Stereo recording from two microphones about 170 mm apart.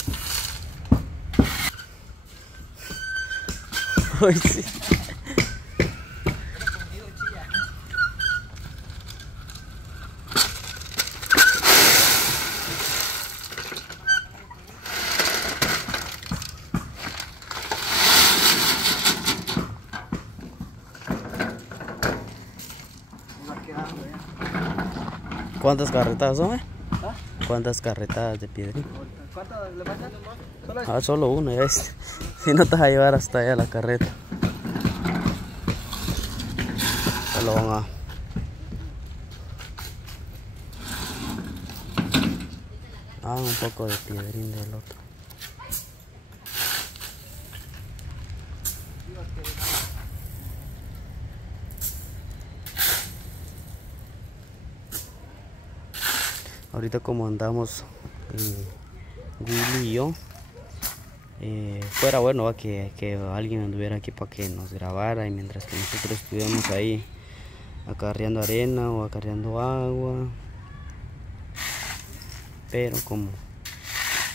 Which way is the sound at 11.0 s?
10° left (ahead or behind).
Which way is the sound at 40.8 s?
Centre (ahead or behind).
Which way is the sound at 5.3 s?
35° right (ahead or behind).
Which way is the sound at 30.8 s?
10° left (ahead or behind).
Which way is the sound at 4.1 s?
5° left (ahead or behind).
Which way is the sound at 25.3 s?
10° left (ahead or behind).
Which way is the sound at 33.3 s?
Centre (ahead or behind).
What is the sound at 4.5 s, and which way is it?
Speech, 10° left (ahead or behind).